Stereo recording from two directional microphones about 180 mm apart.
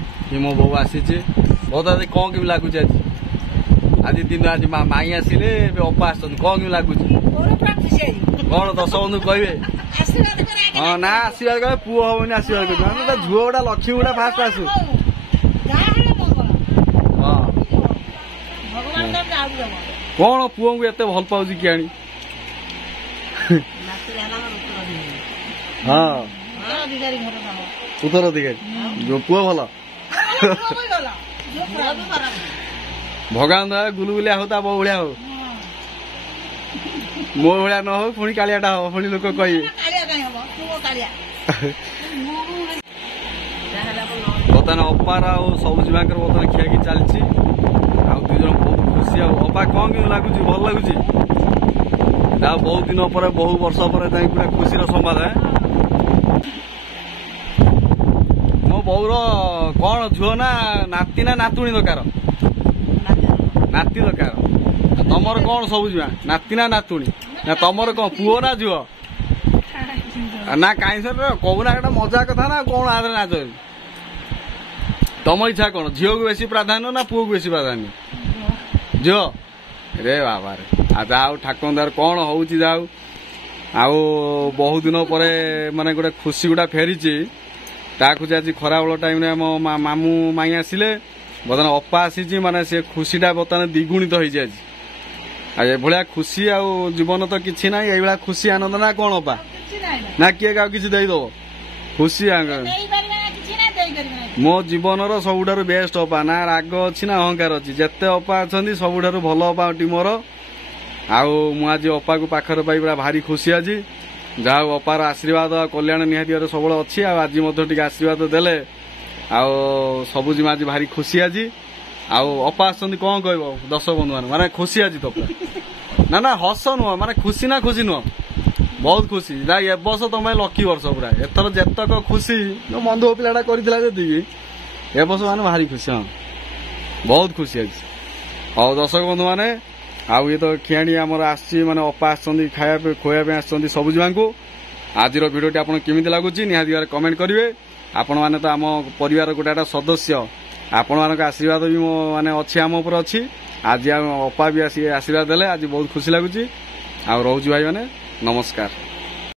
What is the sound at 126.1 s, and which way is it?
A man's voice, 10° right (ahead or behind).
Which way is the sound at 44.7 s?
5° right (ahead or behind).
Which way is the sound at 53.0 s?
15° right (ahead or behind).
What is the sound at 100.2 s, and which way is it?
A man's voice, 20° right (ahead or behind).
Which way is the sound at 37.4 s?
5° right (ahead or behind).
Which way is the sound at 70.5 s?
Centre (ahead or behind).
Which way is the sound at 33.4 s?
5° right (ahead or behind).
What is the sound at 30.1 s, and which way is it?
Snicker, 10° right (ahead or behind).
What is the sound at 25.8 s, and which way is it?
Speech, 15° right (ahead or behind).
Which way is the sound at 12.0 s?
10° right (ahead or behind).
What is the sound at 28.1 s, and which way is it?
Speech, 25° right (ahead or behind).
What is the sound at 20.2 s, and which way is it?
A man's voice, 10° right (ahead or behind).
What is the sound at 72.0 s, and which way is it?
Speech, 15° right (ahead or behind).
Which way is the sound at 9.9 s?
50° right (ahead or behind).